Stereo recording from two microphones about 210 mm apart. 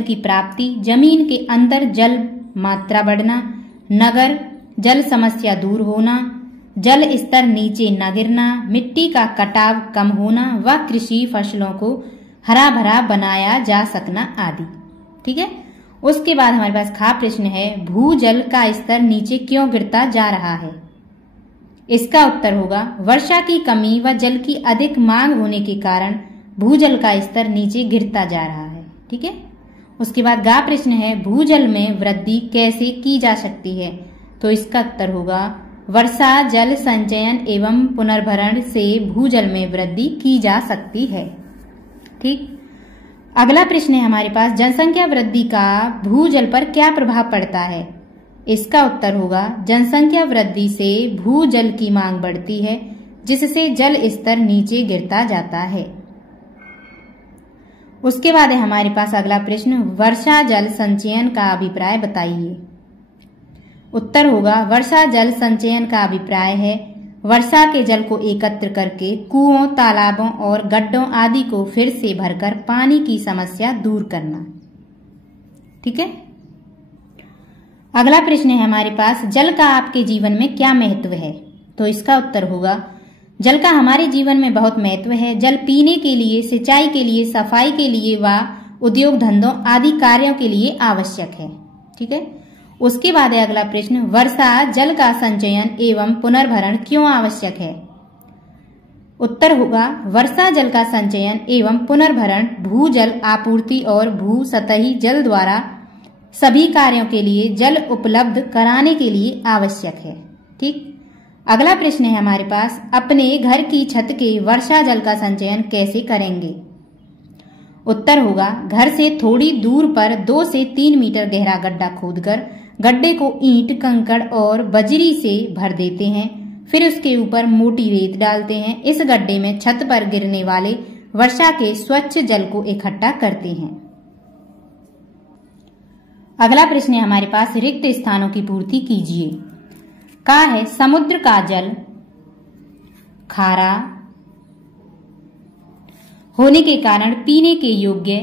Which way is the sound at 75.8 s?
15° left (ahead or behind).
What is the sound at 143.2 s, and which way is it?
A woman's voice, 20° left (ahead or behind).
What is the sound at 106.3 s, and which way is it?
A woman's voice, 20° left (ahead or behind).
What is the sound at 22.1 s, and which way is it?
A woman's voice, 20° left (ahead or behind).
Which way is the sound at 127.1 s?
20° left (ahead or behind).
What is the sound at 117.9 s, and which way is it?
A woman's voice, 20° left (ahead or behind).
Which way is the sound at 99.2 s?
20° left (ahead or behind).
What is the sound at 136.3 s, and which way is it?
A woman's voice, 20° left (ahead or behind).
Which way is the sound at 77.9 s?
20° left (ahead or behind).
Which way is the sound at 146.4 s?
20° left (ahead or behind).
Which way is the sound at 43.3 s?
20° left (ahead or behind).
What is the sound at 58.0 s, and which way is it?
A woman's voice, 20° left (ahead or behind).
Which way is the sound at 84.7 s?
25° left (ahead or behind).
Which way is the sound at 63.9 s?
20° left (ahead or behind).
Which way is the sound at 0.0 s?
25° left (ahead or behind).